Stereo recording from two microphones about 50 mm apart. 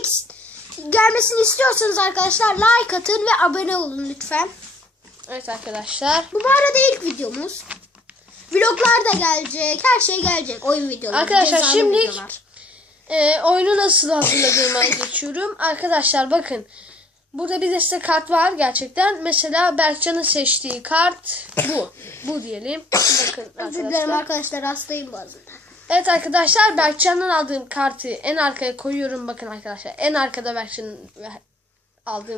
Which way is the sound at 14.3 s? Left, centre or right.
Left.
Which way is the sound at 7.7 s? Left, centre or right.
Right.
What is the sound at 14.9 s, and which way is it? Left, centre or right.
Speech, right.